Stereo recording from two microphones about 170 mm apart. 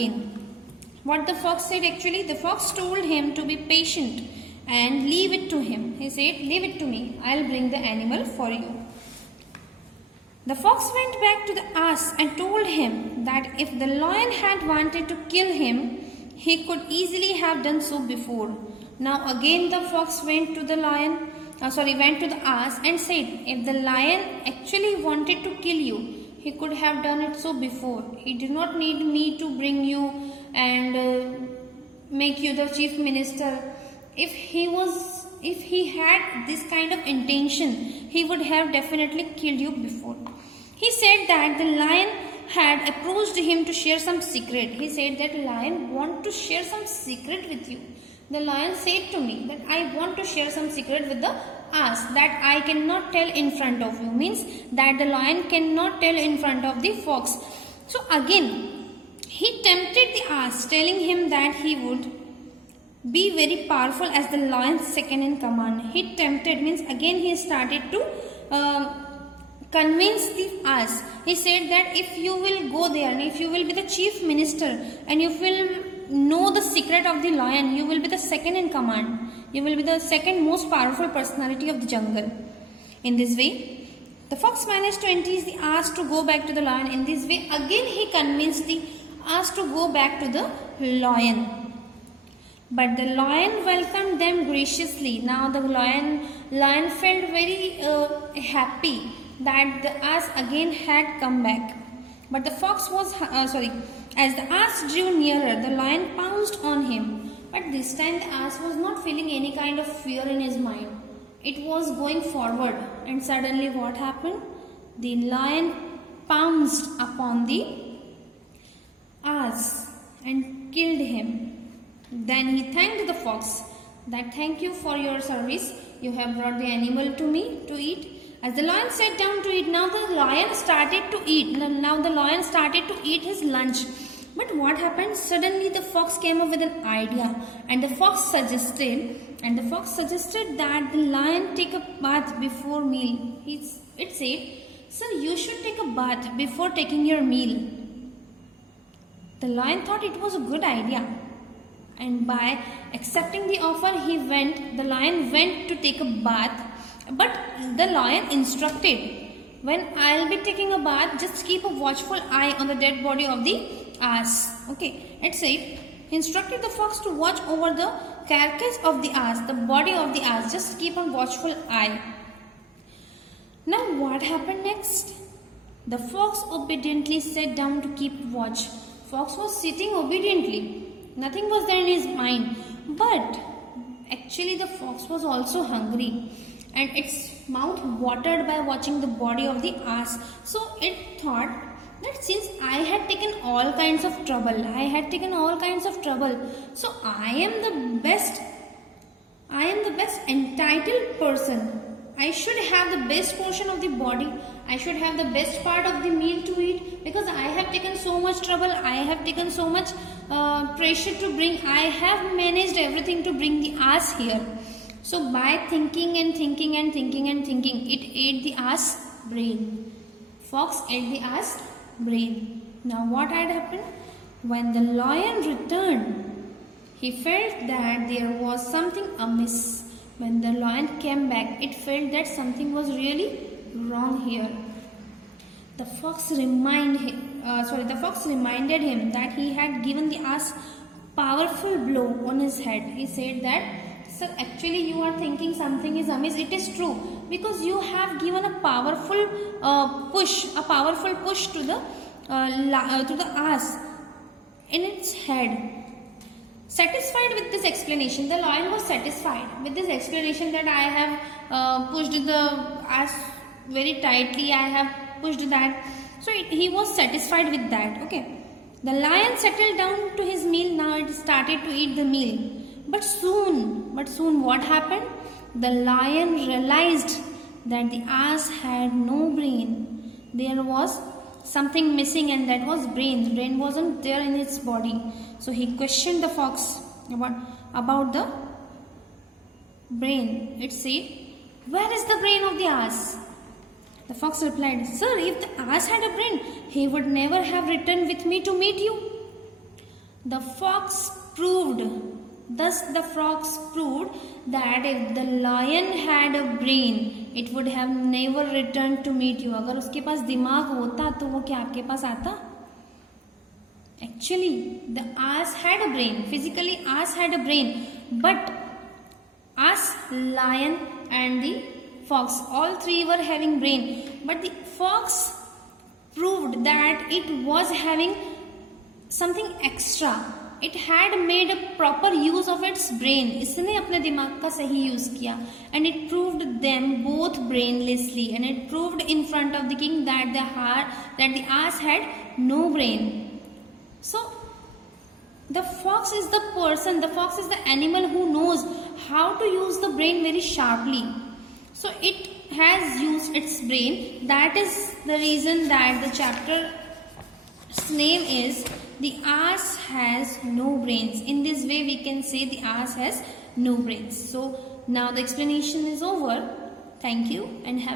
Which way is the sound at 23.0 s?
35° left (ahead or behind).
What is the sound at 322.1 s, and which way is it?
A woman's voice, 40° left (ahead or behind).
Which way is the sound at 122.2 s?
35° left (ahead or behind).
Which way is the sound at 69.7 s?
35° left (ahead or behind).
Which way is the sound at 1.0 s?
35° left (ahead or behind).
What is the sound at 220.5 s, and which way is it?
A woman's voice, 40° left (ahead or behind).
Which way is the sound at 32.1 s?
35° left (ahead or behind).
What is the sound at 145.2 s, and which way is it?
A woman's voice, 40° left (ahead or behind).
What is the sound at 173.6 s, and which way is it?
A woman's voice, 35° left (ahead or behind).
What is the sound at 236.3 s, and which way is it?
A woman's voice, 40° left (ahead or behind).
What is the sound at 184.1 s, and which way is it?
A woman's voice, 35° left (ahead or behind).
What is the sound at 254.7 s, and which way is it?
A woman's voice, 35° left (ahead or behind).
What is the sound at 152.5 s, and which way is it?
A woman's voice, 35° left (ahead or behind).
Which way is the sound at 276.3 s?
35° left (ahead or behind).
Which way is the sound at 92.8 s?
35° left (ahead or behind).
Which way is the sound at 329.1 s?
35° left (ahead or behind).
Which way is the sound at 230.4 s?
35° left (ahead or behind).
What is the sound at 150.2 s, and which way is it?
A woman's voice, 35° left (ahead or behind).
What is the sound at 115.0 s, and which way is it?
A woman's voice, 35° left (ahead or behind).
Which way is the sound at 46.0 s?
35° left (ahead or behind).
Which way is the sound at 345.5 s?
35° left (ahead or behind).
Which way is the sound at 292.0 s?
35° left (ahead or behind).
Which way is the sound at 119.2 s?
35° left (ahead or behind).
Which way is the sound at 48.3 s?
40° left (ahead or behind).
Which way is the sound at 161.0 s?
35° left (ahead or behind).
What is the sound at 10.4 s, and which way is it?
A woman's voice, 35° left (ahead or behind).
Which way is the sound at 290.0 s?
30° left (ahead or behind).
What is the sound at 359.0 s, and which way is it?
A woman's voice, 30° left (ahead or behind).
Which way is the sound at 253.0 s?
35° left (ahead or behind).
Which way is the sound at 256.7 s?
35° left (ahead or behind).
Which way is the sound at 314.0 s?
40° left (ahead or behind).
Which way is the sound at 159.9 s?
35° left (ahead or behind).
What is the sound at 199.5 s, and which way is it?
A woman's voice, 40° left (ahead or behind).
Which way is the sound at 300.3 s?
35° left (ahead or behind).